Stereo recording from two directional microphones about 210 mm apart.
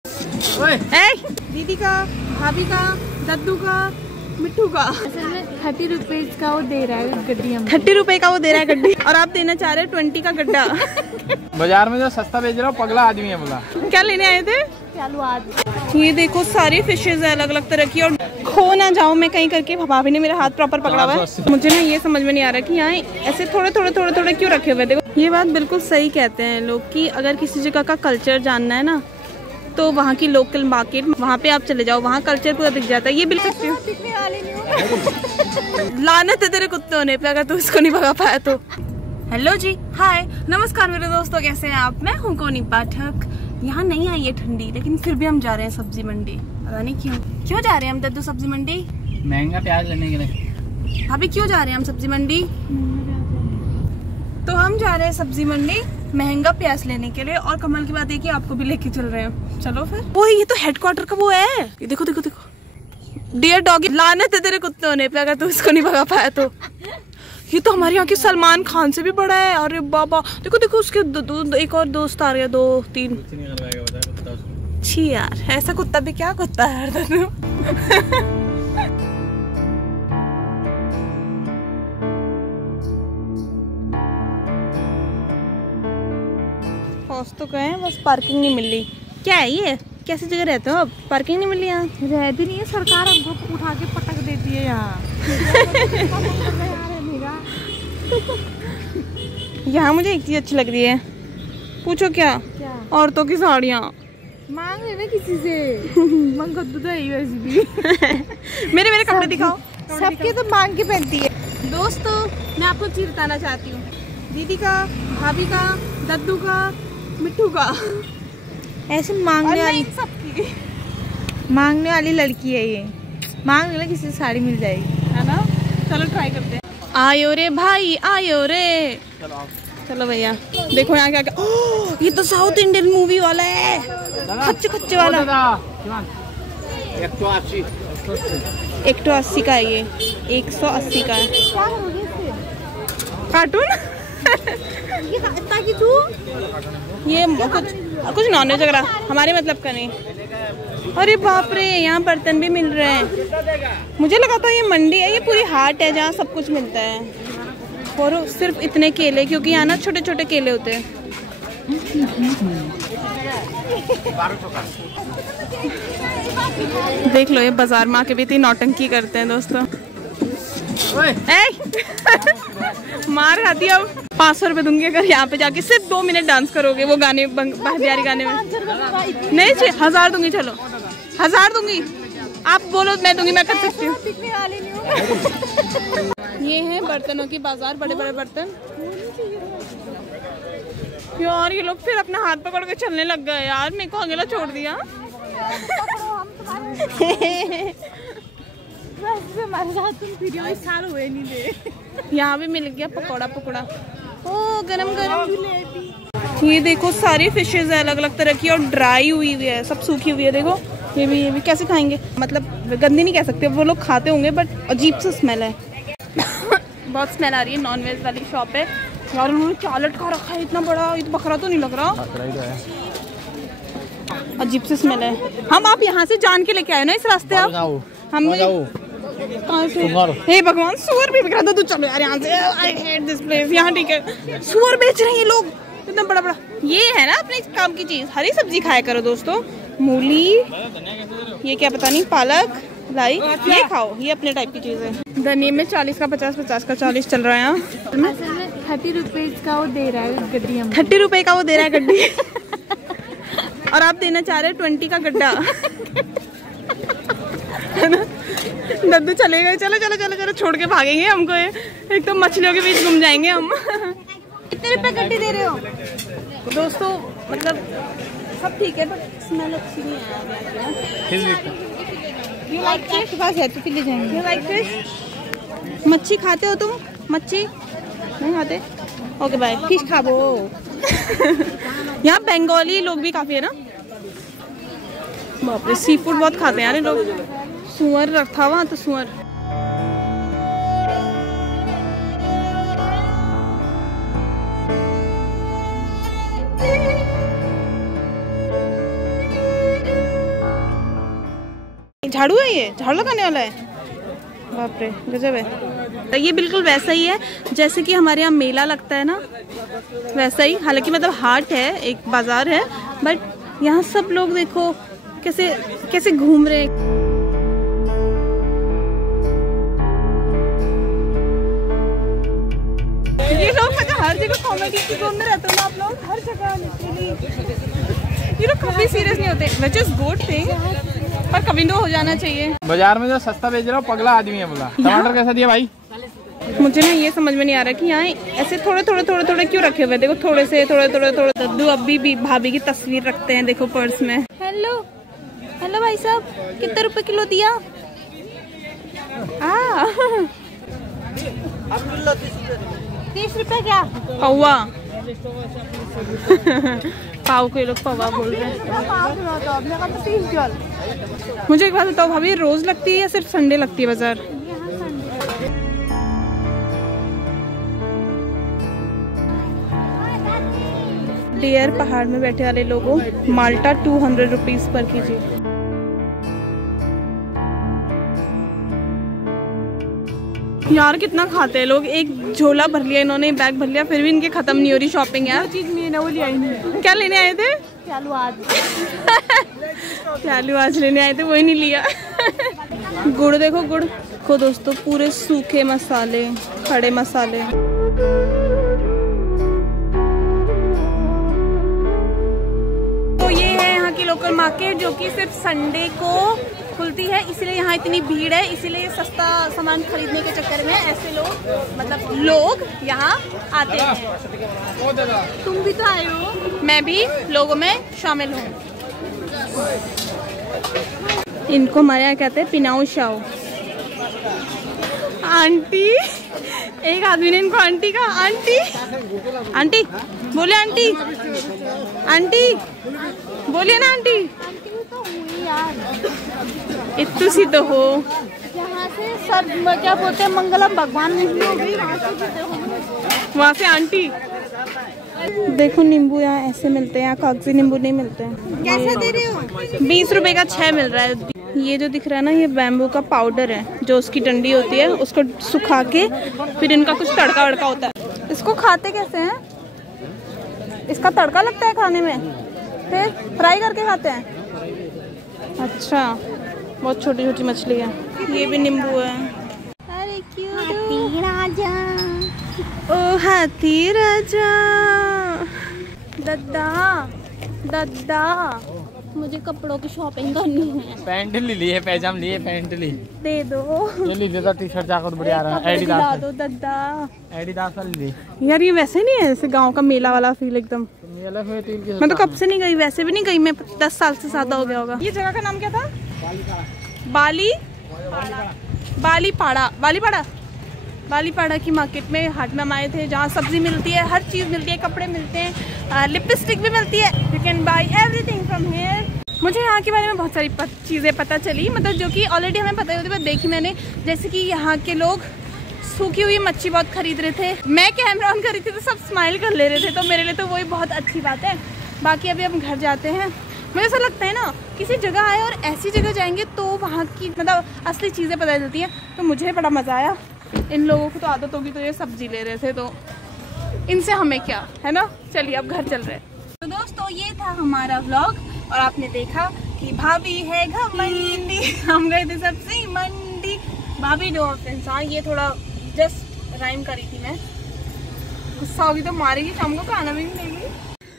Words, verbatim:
दीदी का, भाभी का, दद्दू का, मिट्टू का थर्टी रुपीज का वो दे रहा है गड्डी, हम थर्टी रुपए का वो दे रहा है गड्डी और आप देना चाह रहे हैं ट्वेंटी का गड्ढा। बाजार में जो सस्ता बेच रहा हूँ पगला आदमी है बोला। क्या लेने आए थे? आज ये देखो सारी फिशेज है अलग अलग तरह की और खो ना जाओ मैं कहीं करके। भाभी ने मेरा हाथ प्रॉपर पकड़ा हुआ है। मुझे ना ये समझ में नहीं आ रहा कि यहाँ ऐसे थोड़े थोड़े थोड़े थोड़े क्यों रखे हुए। देखो ये बात बिल्कुल सही कहते हैं लोग कि अगर किसी जगह का कल्चर जानना है ना तो वहाँ की लोकल मार्केट वहाँ पे आप चले जाओ, वहाँ कल्चर पूरा दिख जाता है। ये बिल्कुल लानत है तेरे कुत्तों ने पे अगर तू इसको नहीं भगा पाया तो। हेलो जी, हाय, नमस्कार मेरे दोस्तों, कैसे हैं आप? मैं हूँ कोनी पाठक। यहाँ नहीं आई है ठंडी लेकिन फिर भी हम जा रहे हैं सब्जी मंडी। पता नहीं क्यों क्यों जा रहे हैं हम दद्दू सब्जी मंडी? महंगा प्याज लेने के लिए। भाभी क्यों जा रहे हैं हम सब्जी मंडी? तो हम जा रहे हैं सब्जी मंडी महंगा प्याज लेने के लिए और कमाल की बात है कि आपको भी लेके चल रहे हैं। चलो फिर। वो ये तो हेडक्वार्टर का वो है। ये देखो देखो देखो डियर डॉगी, लानत है तेरे कुत्ते होने पे अगर तू इसको नहीं भगा पाया तो। ये तो हमारे यहाँ के सलमान खान से भी बड़ा है। अरे बाबा देखो देखो उसके दो, दो, एक और दोस्त आ रहे हैं, दो तीन। छी यार, ऐसा कुत्ता भी क्या कुत्ता है। तो गए बस पार्किंग नहीं मिल रही। क्या है ये, कैसी जगह रहते हो अब? पार्किंग नहीं मिल रही यहाँ। रहती नहीं है, सरकार हमको उठा के पटक देती है यहाँ। यहाँ मुझे एक चीज अच्छी लग रही है। पूछो क्या? क्या? औरतों की साड़ियाँ मांग रहे किसी से। मंगत तो है वैसे भी। मेरे मेरे कपड़े दिखाओ। सबके तो मांग के पहनती है। दोस्तों मैं आपको चीज बताना चाहती हूँ। दीदी का, भाभी का, दद्दू का, मिट्टू का, ऐसे मांगने वाली सबकी मांगने वाली लड़की है ये। मांग ले किसी से साड़ी मिल जाएगी, है ना? चलो ट्राई करते हैं। आयो रे भाई आयो रे। चलो चलो भैया देखो यहाँ क्या क्या। ओह ये तो साउथ इंडियन मूवी वाला है, खच्चे खच्चे वाला। एक सौ अस्सी का है ये, एक सौ अस्सी का है। कार्टून ताकि तू ये कुछ कुछ नॉनवेज वगैरह हमारे मतलब का नहीं। अरे बाप रे, यहाँ बर्तन भी मिल रहे हैं। मुझे लगा था ये मंडी है, ये पूरी हाट है जहाँ सब कुछ मिलता है। और सिर्फ इतने केले, क्योंकि यहाँ ना छोटे छोटे केले होते हैं। देख लो ये बाजार में आके भी इतनी नौटंकी करते हैं दोस्तों। मार खाती अब। पाँच सौ रुपए दूंगी अगर यहाँ पे जाके सिर्फ दो मिनट डांस करोगे वो गाने बिहारी गाने में। नहीं चाहिए, हजार दूंगी। चलो हजार दूंगी, आप बोलो मैं दूंगी, मैं कर सकती हूँ। ये है बर्तनों की बाजार, बड़े बड़े बर्तन। यार ये लोग फिर अपना हाथ पकड़ के चलने लग गए यार, मेरे को अकेला छोड़ दिया। साल हुए नहीं दे। यहाँ भी मिल गया पकौड़ा पकौड़ा। ओ गरम गरम। ये देखो सारी फिशेज है अलग अलग तरह की और ड्राई हुई हुई है, सब सूखी हुई है। देखो ये भी ये भी कैसे खाएंगे, मतलब गंदी नहीं कह सकते, वो लोग खाते होंगे बट अजीब सा स्मेल है। बहुत स्मेल आ रही है। नॉनवेज वाली शॉप है यार, उन्होंने चालट खा रखा है इतना बड़ा। ये तो बकरा तो नहीं लग रहा, अजीब सी स्मेल है। हम आप यहाँ से जान के लेके आए ना इस रास्ते। आप हम कहाँ से? हे भगवान, सुअर भी बिक रहा था। तू चलो यार यहाँ से। I hate this place. यहाँ ठीक है, सुअर बेच रहे हैं ये लोग इतना बड़ा बड़ा। ये है ना अपने काम की चीज। हरी सब्जी खाया करो दोस्तों। मूली, ये क्या पता नहीं, पालक, लाई, ये खाओ, ये अपने टाइप की चीज है। धनिया में चालीस का पचास, पचास का चालीस चल रहा है यहाँ। थर्टी रुपीज का वो दे रहा है गड्डी। हम थर्टी रुपए का वो दे रहा है गड्डी और आप देना चाह रहे हैं ट्वेंटी का गड्ढा। दद्दू चले गए। चलो चलो चलो चलो, छोड़ के भागेंगे हमको। ये एक तो मछलियों के बीच घूम जाएंगे हम। कितने रुपए गड्डी दे रहे हो दोस्तों? मतलब सब ठीक है बट स्मेल अच्छी नहीं है। You like fish? बस है तो फिर ले जाएंगे। You like fish? मच्छी खाते हो तुम? मच्छी नहीं खाते? Okay bye. फिश खाओ। यहाँ बंगाली लोग भी काफी है ना। बाप रे, सी फूड बहुत खाते हैं यार लोग। सुअर रखा हुआ तो सुअर। झाड़ू है, ये झाड़ू लगाने वाला है। बाप रे गजब है। ये बिल्कुल वैसा ही है जैसे कि हमारे यहाँ मेला लगता है ना, वैसा ही। हालांकि मतलब हाट है, एक बाजार है, बट यहाँ सब लोग देखो कैसे कैसे घूम रहे हैं। ये लोग मतलब हर जगह कॉमेडी की जोन में रहते हो ना आप लोग, हर जगह ये लोग कभी सीरियस नहीं होते, व्हिच इज गुड थिंग, पर कभी तो हो जाना चाहिए। बाजार में जो सस्ता बेच रहा हूँ पगला आदमी है बोला। टमाटर कैसा दिया भाई? मुझे ना ये समझ में नहीं आ रहा कि यहाँ ऐसे थोड़े थोड़े थोड़े थोड़े क्यों रखे हुए। देखो थोड़े से थोड़े थोड़े थोड़े। दद्दू अभी भी भाभी की तस्वीर रखते हैं देखो पर्स में। हेलो हेलो भाई साहब, कितने रुपए किलो दिया? तीस रुपए क्या? पौवा पाव को ये लोग पौवा बोल रहे हैं। मुझे एक बात बताओ भाभी, रोज लगती है या सिर्फ संडे लगती है बाजार? डियर पहाड़ में बैठे वाले लोगों, माल्टा टू हंड्रेड रुपीज पर कीजिए। यार कितना खाते हैं लोग। एक झोला भर लिया इन्होंने, बैग भर लिया, फिर भी इनके खत्म नहीं हो रही शॉपिंग यार। चीज मैंने वो ले आई नहीं। क्या लेने आए थे? प्यालू आज प्यालू आज लेने आए थे, वही नहीं लिया। गुड़ देखो, गुड़ को दोस्तों पूरे सूखे मसाले, खड़े मसाले। तो ये है यहाँ की लोकल मार्केट जो कि सिर्फ संडे को खुलती है, इसीलिए यहाँ इतनी भीड़ है। इसीलिए सस्ता सामान खरीदने के चक्कर में ऐसे लोग मतलब लोग यहाँ आते हैं। तुम भी तो आए हो। मैं भी लोगों में शामिल हूँ। इनको हमारे यहाँ कहते हैं पिनाओ शाओ। आंटी, एक आदमी ने इनको आंटी कहा। आंटी आंटी बोले, आंटी आंटी बोलिए ना आंटी। इतनी सी तो हो। यहाँ से सर क्या बोलते हैं, मंगलम भगवान वहाँ से आंटी। देखो नींबू यहाँ ऐसे मिलते हैं, यहाँ कागजी नींबू नहीं मिलते हैं। कैसे दे रही हो? बीस रुपए का छह मिल रहा है। ये जो दिख रहा है ना, ये बैम्बू का पाउडर है, जो उसकी डंडी होती है उसको सुखा के फिर इनका कुछ तड़का वड़का होता है। इसको खाते कैसे हैं? इसका तड़का लगता है खाने में, फिर फ्राई करके खाते हैं। अच्छा, बहुत छोटी छोटी मछली है। ये भी नींबू है। अरे क्यों हाथी राजा, ओ हाथी राजा। दद्दा दद्दा, मुझे कपड़ों की शॉपिंग करनी है। पैंट ले लिए, पैजाम लिए, पैंट ली दे दो। ये ले लेता, टी शर्ट जाकर बढ़िया रहा है। एडिडास दो दद्दा, एडिडास वाली ली। यार ये वैसे नहीं है जैसे गांव का मेला वाला फील एकदम। मैं तो कब से नहीं गई, वैसे भी नहीं गई मैं, दस साल से ज्यादा हो गया होगा। ये जगह का नाम क्या था? बाली बालीपाड़ा। बालीपाड़ा बालीपाड़ा की मार्केट में हाट में हम आए थे, जहाँ सब्जी मिलती है, हर चीज़ मिलती है, कपड़े मिलते हैं, लिपस्टिक भी मिलती है। You can buy everything from here. मुझे यहाँ के बारे में बहुत सारी चीज़ें पता चली, मतलब जो कि ऑलरेडी हमें पता ही होती, पर देखी मैंने। जैसे कि यहाँ के लोग सूखी हुई मच्छी बहुत खरीद रहे थे। मैं कैमरा ऑन कर रही थी तो सब स्माइल कर ले रहे थे, तो मेरे लिए तो वही बहुत अच्छी बात है। बाकी अभी हम घर जाते हैं। मुझे ऐसा लगता है ना, किसी जगह आए और ऐसी जगह जाएंगे तो वहाँ की मतलब असली चीज़ें पता चलती हैं। तो मुझे बड़ा मज़ा आया। इन लोगों को तो आदत होगी, तो ये सब्जी ले रहे थे, तो इनसे हमें क्या है ना। चलिए अब घर चल रहे हैं। तो दोस्तों ये था हमारा व्लॉग, और आपने देखा कि भाभी है घमंडी, हम गए थे सब्जी मंडी। भाभी दो इंसान, ये थोड़ा जस्ट राइम करी थी मैं। गुस्सा होगी तो मारेगी, शाम को खाना भी नहीं देगी।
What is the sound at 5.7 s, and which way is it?
A woman's voice, 10° left (ahead or behind).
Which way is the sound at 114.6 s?
5° right (ahead or behind).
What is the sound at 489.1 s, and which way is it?
Speech, 15° right (ahead or behind).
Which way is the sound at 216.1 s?
10° left (ahead or behind).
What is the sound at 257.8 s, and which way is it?
Speech, 10° right (ahead or behind).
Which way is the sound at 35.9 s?
5° right (ahead or behind).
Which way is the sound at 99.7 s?
5° right (ahead or behind).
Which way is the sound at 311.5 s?
Centre (ahead or behind).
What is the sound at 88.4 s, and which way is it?
Speech, centre (ahead or behind).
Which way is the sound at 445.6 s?
15° right (ahead or behind).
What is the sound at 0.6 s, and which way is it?
A woman's voice, 10° right (ahead or behind).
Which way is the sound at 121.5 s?
Centre (ahead or behind).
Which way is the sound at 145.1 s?
50° right (ahead or behind).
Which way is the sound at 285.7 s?
Centre (ahead or behind).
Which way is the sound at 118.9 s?
Centre (ahead or behind).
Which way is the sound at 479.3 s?
20° right (ahead or behind).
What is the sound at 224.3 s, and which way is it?
A woman's voice, centre (ahead or behind).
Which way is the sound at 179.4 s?
Centre (ahead or behind).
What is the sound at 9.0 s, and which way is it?
A woman's voice, 15° right (ahead or behind).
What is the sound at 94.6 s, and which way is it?
Speech, centre (ahead or behind).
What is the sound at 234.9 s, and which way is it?
A woman's voice, 15° right (ahead or behind).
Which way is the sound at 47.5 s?
10° right (ahead or behind).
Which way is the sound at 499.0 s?
Centre (ahead or behind).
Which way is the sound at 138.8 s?
10° right (ahead or behind).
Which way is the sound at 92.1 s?
10° left (ahead or behind).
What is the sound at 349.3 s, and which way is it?
A woman's voice, 5° right (ahead or behind).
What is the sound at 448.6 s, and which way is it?
Speech, 50° left (ahead or behind).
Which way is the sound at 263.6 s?
5° right (ahead or behind).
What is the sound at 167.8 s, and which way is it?
Speech, 40° right (ahead or behind).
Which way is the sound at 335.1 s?
25° left (ahead or behind).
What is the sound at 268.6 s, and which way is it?
Speech, 10° left (ahead or behind).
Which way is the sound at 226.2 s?
10° left (ahead or behind).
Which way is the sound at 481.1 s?
5° left (ahead or behind).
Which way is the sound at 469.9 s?
15° right (ahead or behind).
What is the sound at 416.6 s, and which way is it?
A woman's voice, centre (ahead or behind).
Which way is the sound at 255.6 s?
25° left (ahead or behind).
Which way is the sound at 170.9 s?
10° right (ahead or behind).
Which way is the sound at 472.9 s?
5° right (ahead or behind).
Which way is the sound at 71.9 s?
5° left (ahead or behind).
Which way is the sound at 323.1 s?
5° right (ahead or behind).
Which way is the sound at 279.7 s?
45° left (ahead or behind).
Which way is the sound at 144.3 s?
5° right (ahead or behind).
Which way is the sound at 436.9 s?
Centre (ahead or behind).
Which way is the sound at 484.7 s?
10° left (ahead or behind).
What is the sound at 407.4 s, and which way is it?
Speech, 5° left (ahead or behind).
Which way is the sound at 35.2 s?
45° left (ahead or behind).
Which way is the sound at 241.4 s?
5° right (ahead or behind).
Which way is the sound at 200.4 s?
55° right (ahead or behind).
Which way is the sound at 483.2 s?
10° left (ahead or behind).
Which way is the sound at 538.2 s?
Centre (ahead or behind).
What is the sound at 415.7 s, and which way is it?
Speech, 15° left (ahead or behind).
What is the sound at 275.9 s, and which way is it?
Speech, 20° right (ahead or behind).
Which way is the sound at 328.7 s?
Centre (ahead or behind).